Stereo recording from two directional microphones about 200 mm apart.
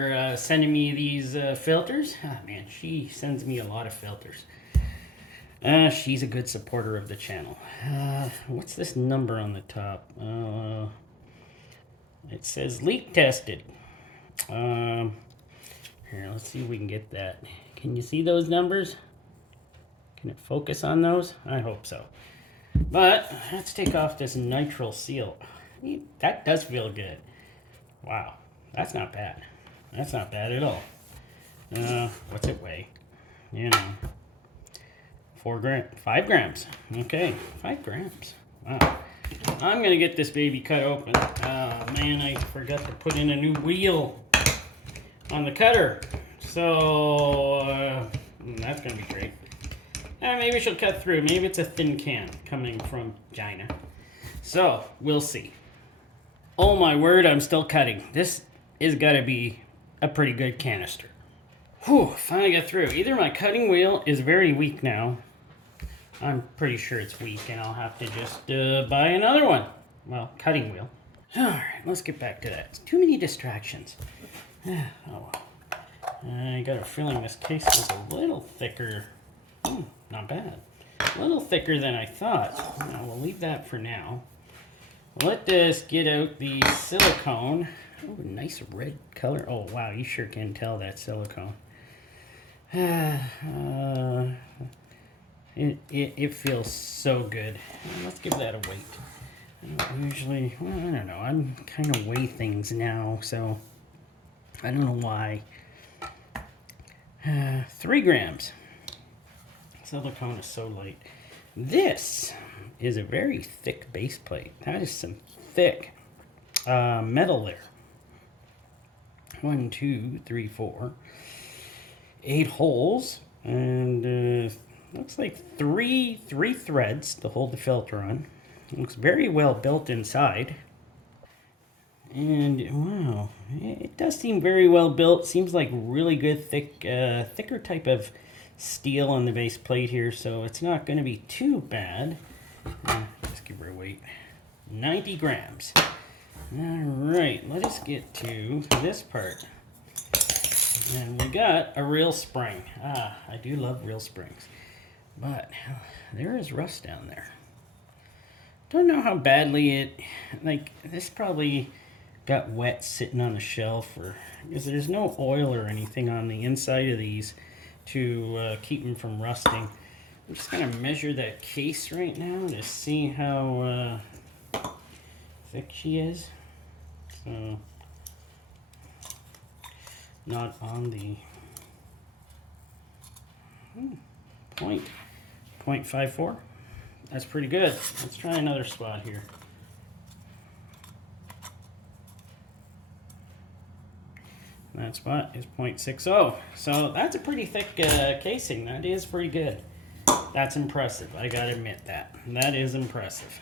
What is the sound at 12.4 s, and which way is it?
Speech, 45° left (ahead or behind).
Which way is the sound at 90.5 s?
50° left (ahead or behind).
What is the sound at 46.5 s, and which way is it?
Speech, 35° left (ahead or behind).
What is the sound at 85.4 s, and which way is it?
Speech, 40° left (ahead or behind).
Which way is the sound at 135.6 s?
40° left (ahead or behind).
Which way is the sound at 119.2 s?
45° left (ahead or behind).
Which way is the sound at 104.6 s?
45° left (ahead or behind).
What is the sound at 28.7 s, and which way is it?
Speech, 45° left (ahead or behind).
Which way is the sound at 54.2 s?
50° left (ahead or behind).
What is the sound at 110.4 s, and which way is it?
Speech, 40° left (ahead or behind).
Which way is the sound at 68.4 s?
40° left (ahead or behind).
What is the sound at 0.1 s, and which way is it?
Speech, 40° left (ahead or behind).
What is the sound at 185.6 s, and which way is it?
Speech, 40° left (ahead or behind).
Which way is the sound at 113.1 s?
45° left (ahead or behind).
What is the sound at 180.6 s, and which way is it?
Speech, 40° left (ahead or behind).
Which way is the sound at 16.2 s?
40° left (ahead or behind).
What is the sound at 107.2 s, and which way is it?
Speech, 45° left (ahead or behind).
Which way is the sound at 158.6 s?
45° left (ahead or behind).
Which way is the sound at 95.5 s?
50° left (ahead or behind).